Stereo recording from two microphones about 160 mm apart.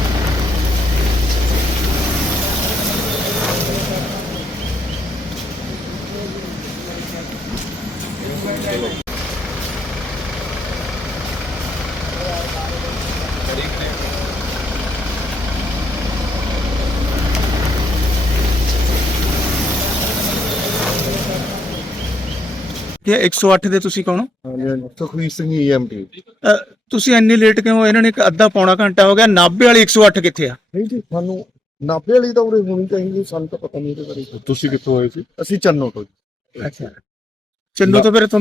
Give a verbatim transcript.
ਕਿ ਇੱਕ ਸੌ ਅੱਠ ਦੇ ਤੁਸੀਂ ਕੌਣ? Sukhbir Singh E M T. ਤੁਸੀਂ ਇੰਨੀ ਲੇਟ ਕਿਉਂ? ਇਹਨਾਂ ਨੇ ਇੱਕ ਅੱਧਾ ਪੌਣਾ ਘੰਟਾ ਹੋ ਗਿਆ। ਨਾਭੇ ਵਾਲੀ ਇੱਕ ਸੌ ਅੱਠ ਕਿੱਥੇ ਆ? ਨਹੀਂ ਜੀ, ਸਾਨੂੰ ਨਾਭੇ ਵਾਲੀ ਤਾਂ ਉਰੇ ਹੋਣੀ ਚਾਹੀਦੀ, ਸਾਨੂੰ ਤਾਂ ਪਤਾ ਨਹੀਂ ਇਹਦੇ ਬਾਰੇ। ਤੁਸੀਂ ਕਿੱਥੋਂ ਆਏ ਸੀ? ਅਸੀਂ ਚੰਨੋ ਤੋਂ। ਅੱਛਾ, ਚੰਨੋ ਤੋਂ ਫਿਰ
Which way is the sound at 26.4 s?
5° left (ahead or behind).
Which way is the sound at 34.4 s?
85° left.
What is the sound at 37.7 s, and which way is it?
Speech, 10° left (ahead or behind).